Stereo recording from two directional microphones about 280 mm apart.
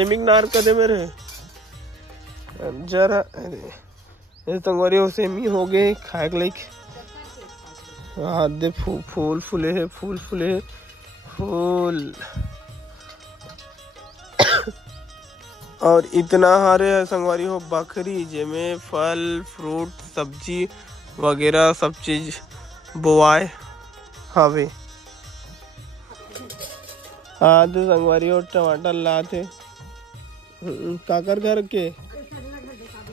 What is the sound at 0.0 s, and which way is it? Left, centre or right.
Speech, centre.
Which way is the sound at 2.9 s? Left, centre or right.
Centre.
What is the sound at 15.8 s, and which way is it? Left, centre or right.
Speech, centre.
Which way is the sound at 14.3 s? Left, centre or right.
Centre.